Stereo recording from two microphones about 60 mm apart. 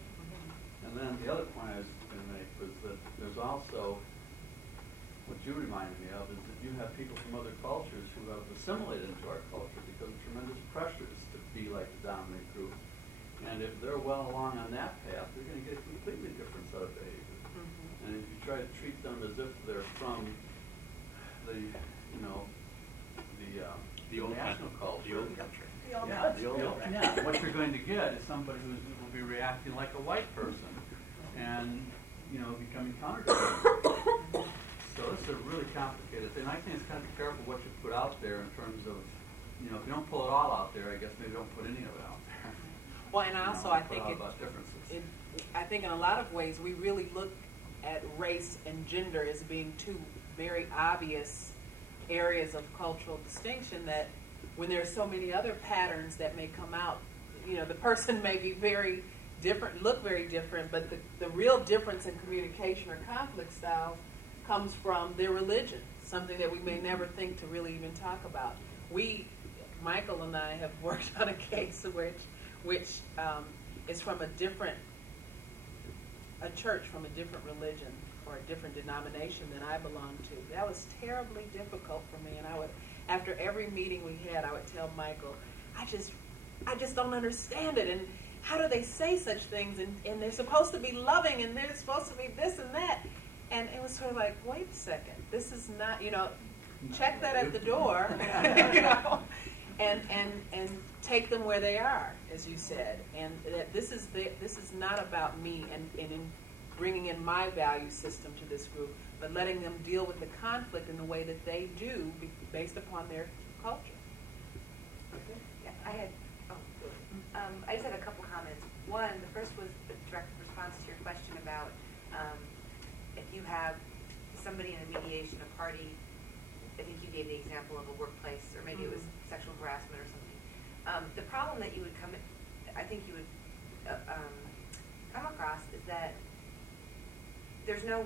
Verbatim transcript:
And then the other point I was going to make was that there's also, what you reminded me of, is that you have people from other cultures who have assimilated into our culture because of tremendous pressures to be like the dominant group. And if they're well along on that path, they're going to get a completely different set of behavior. Mm-hmm. And if you try to treat them as if they're from the, you know, the, uh, the old national culture, the old country. The old yeah, country. The old, yeah, what you're going to get is somebody who will be reacting like a white person and, you know, becoming countercultural. So this is a really complicated thing. I think it's kind of careful what you put out there in terms of, you know, if you don't pull it all out there, I guess maybe don't put any of it out there. Well, and also you know, I think it, about differences. It, I think in a lot of ways we really look at race and gender as being two very obvious areas of cultural distinction that when there are so many other patterns that may come out, you know, the person may be very different, look very different, but the, the real difference in communication or conflict style comes from their religion, something that we may never think to really even talk about. We, Michael and I, have worked on a case which, which um, is from a different, a church from a different religion or a different denomination than I belong to. That was terribly difficult for me, and I would, after every meeting we had, I would tell Michael, I just, I just don't understand it, and how do they say such things, and, and they're supposed to be loving, and they're supposed to be this and that. And it was sort of like, wait a second, this is not, you know, check that at the door, you know, and, and, and take them where they are, as you said. And that this is, the, this is not about me and, and in bringing in my value system to this group, but letting them deal with the conflict in the way that they do based upon their culture. Okay. Yeah, I had, oh, um, I just had a couple comments. One, the first was a direct response to your question about um, if you have somebody in a mediation, a party, I think you gave the example of a workplace, or maybe mm-hmm. it was sexual harassment or something. Um, the problem that you would come, I think you would uh, um, come across is that there's no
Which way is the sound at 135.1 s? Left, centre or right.
Left.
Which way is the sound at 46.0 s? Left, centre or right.
Left.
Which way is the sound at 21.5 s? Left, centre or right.
Left.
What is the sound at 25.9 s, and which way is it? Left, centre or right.
Speech, left.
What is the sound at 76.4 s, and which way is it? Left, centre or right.
Speech, left.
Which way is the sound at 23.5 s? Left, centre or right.
Left.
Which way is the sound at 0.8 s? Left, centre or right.
Left.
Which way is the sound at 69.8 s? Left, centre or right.
Left.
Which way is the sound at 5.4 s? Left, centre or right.
Left.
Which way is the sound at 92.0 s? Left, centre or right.
Left.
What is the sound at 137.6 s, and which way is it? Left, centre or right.
A woman's voice, left.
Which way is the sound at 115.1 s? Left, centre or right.
Left.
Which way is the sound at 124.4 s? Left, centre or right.
Left.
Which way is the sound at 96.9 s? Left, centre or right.
Left.